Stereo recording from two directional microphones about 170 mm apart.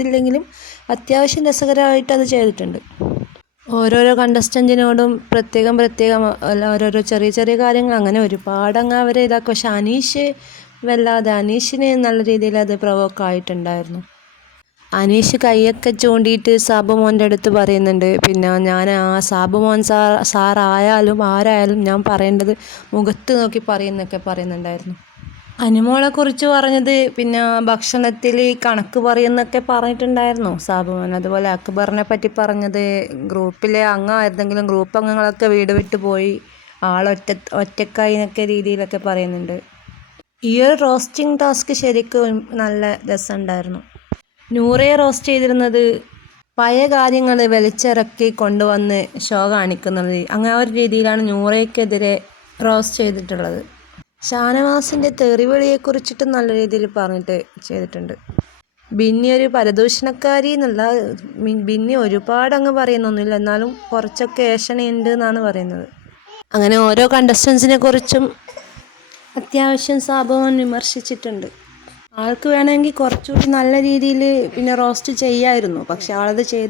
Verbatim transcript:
ഇല്ലെങ്കിലും അത്യാവശ്യം രസകരമായിട്ട് അത് ചെയ്തിട്ടുണ്ട്. ഓരോരോ കണ്ടസ്റ്റൻറ്റിനോടും പ്രത്യേകം പ്രത്യേകം അല്ല ഓരോരോ ചെറിയ ചെറിയ കാര്യങ്ങൾ അങ്ങനെ ഒരുപാടങ്ങ് അവരെ ഇതാക്കും. പക്ഷെ അനീഷ് വല്ലാതെ അനീഷിന് നല്ല രീതിയിൽ അത് പ്രൊവോക്കായിട്ടുണ്ടായിരുന്നു. അനീഷ് കൈയൊക്കെ ചൂണ്ടിയിട്ട് സാബു മോൻ്റെ അടുത്ത് പറയുന്നുണ്ട്, പിന്നെ ഞാൻ ആ സാബു മോൻ സാർ സാറായാലും ആരായാലും ഞാൻ പറയേണ്ടത് മുഖത്ത് നോക്കി പറയുന്നൊക്കെ പറയുന്നുണ്ടായിരുന്നു. അനുമോളെക്കുറിച്ച് പറഞ്ഞത് പിന്നെ ഭക്ഷണത്തിൽ കണക്ക് പറയുന്നൊക്കെ പറഞ്ഞിട്ടുണ്ടായിരുന്നു സാബു മോൻ. അതുപോലെ അക്ബറിനെ പറ്റി പറഞ്ഞത് ഗ്രൂപ്പിലെ അംഗമായിരുന്നെങ്കിലും ഗ്രൂപ്പ് അംഗങ്ങളൊക്കെ വീട് വിട്ട് പോയി ആളൊറ്റ ഒറ്റക്കായി എന്നൊക്കെ രീതിയിലൊക്കെ പറയുന്നുണ്ട്. ഈ ഒരു റോസ്റ്റിംഗ് ടാസ്ക് ശരിക്കും നല്ല രസമുണ്ടായിരുന്നു. നൂറയെ റോസ്റ്റ് ചെയ്തിരുന്നത് പഴയ കാര്യങ്ങൾ വലിച്ചിറക്കി കൊണ്ടുവന്ന് ഷോ കാണിക്കുന്നത്, അങ്ങനെ ഒരു രീതിയിലാണ് നൂറയ്ക്കെതിരെ റോസ്റ്റ് ചെയ്തിട്ടുള്ളത്. ഷാനവാസിൻ്റെ തെറിവിളിയെക്കുറിച്ചിട്ട് നല്ല രീതിയിൽ പറഞ്ഞിട്ട് ചെയ്തിട്ടുണ്ട്. ബിന്നി ഒരു പരദൂഷണക്കാരി എന്നല്ല, ബിന്നി ഒരുപാട് അങ്ങ് പറയുന്നൊന്നുമില്ല, എന്നാലും കുറച്ചൊക്കെ ഏഷണയുണ്ട് എന്നാണ് പറയുന്നത്. അങ്ങനെ ഓരോ കണ്ടസ്റ്റൻസിനെ കുറിച്ചും അത്യാവശ്യം സാബുമോൻ വിമർശിച്ചിട്ടുണ്ട്. ആൾക്ക് വേണമെങ്കിൽ കുറച്ചുകൂടി നല്ല രീതിയിൽ പിന്നെ റോസ്റ്റ് ചെയ്യായിരുന്നു, പക്ഷെ ആളത് ചെയ്ത്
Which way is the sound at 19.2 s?
60° left (ahead or behind).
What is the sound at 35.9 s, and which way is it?
Speech, 40° left (ahead or behind).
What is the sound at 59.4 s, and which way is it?
Speech, 80° left.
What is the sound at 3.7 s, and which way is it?
Speech, 50° left (ahead or behind).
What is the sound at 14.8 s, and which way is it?
Speech, 60° left (ahead or behind).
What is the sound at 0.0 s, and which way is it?
Speech, 55° left (ahead or behind).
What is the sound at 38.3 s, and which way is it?
Speech, 30° left (ahead or behind).